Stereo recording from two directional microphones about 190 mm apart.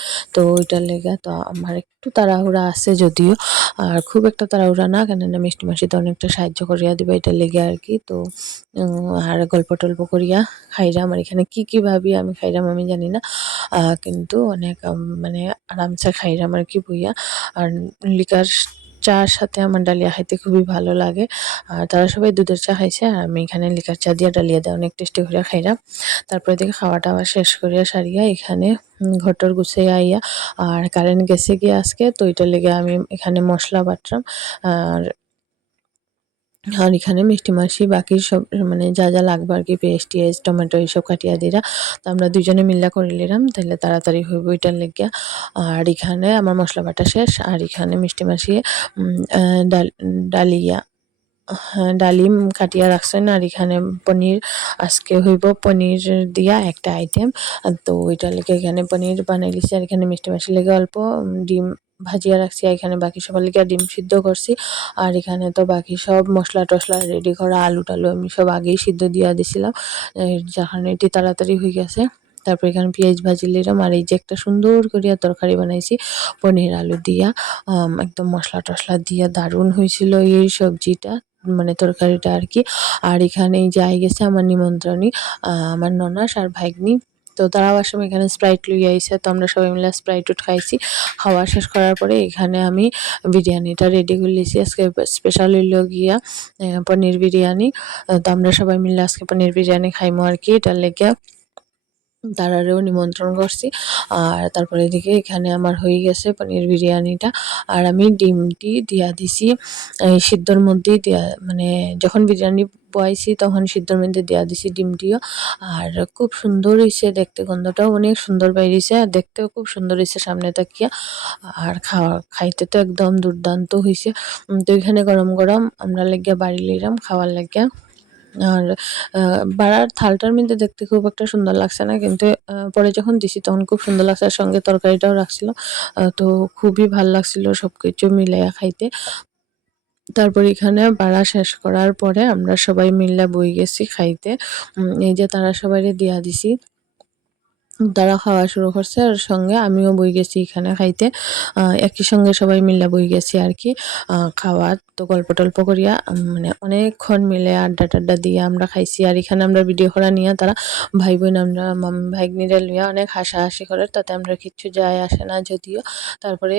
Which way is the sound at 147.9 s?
30° right (ahead or behind).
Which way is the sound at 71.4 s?
40° right (ahead or behind).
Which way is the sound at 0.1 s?
30° right (ahead or behind).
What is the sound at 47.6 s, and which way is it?
Speech, 40° right (ahead or behind).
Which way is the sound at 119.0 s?
40° right (ahead or behind).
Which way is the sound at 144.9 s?
35° right (ahead or behind).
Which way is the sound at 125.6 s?
15° right (ahead or behind).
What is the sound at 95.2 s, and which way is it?
Speech, 35° right (ahead or behind).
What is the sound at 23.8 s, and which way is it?
Speech, 45° right (ahead or behind).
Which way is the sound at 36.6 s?
35° right (ahead or behind).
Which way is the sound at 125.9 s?
35° right (ahead or behind).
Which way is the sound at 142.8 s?
40° right (ahead or behind).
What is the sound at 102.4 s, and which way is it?
Speech, 35° right (ahead or behind).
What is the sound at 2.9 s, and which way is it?
Speech, 50° right (ahead or behind).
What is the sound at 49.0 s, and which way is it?
Speech, 25° right (ahead or behind).